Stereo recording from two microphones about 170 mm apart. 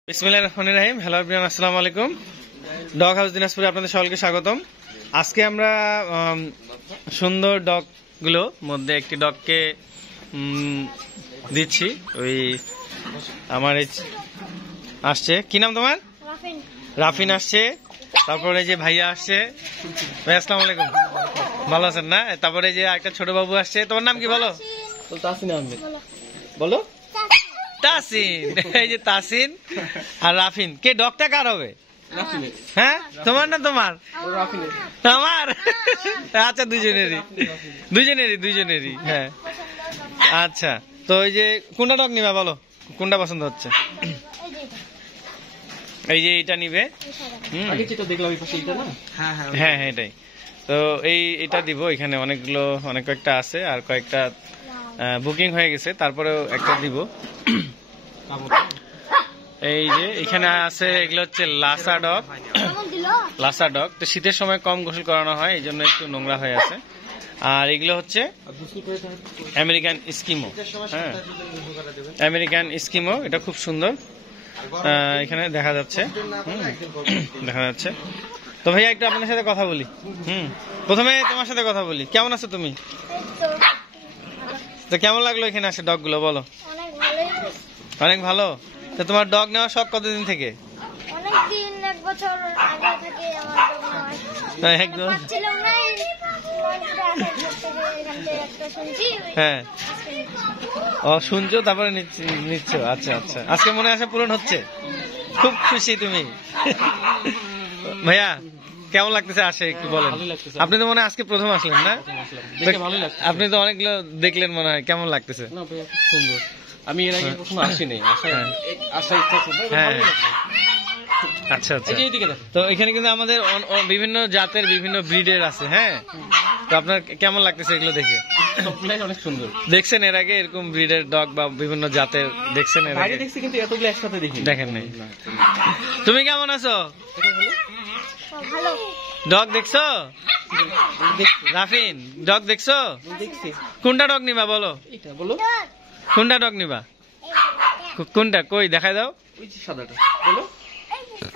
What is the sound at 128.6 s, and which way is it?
A man's voice, 5° left (ahead or behind).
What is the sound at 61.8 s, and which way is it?
Speech, 20° right (ahead or behind).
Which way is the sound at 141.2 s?
70° right (ahead or behind).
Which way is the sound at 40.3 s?
10° right (ahead or behind).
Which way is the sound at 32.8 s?
15° right (ahead or behind).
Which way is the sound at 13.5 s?
5° left (ahead or behind).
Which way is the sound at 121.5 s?
25° right (ahead or behind).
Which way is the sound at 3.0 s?
25° left (ahead or behind).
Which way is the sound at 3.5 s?
15° left (ahead or behind).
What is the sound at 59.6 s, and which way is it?
Speech, 5° right (ahead or behind).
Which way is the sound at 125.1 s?
25° right (ahead or behind).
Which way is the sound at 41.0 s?
20° right (ahead or behind).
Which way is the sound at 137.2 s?
75° right (ahead or behind).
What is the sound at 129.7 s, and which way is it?
A man's voice, 25° right (ahead or behind).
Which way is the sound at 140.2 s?
75° right (ahead or behind).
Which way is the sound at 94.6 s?
5° left (ahead or behind).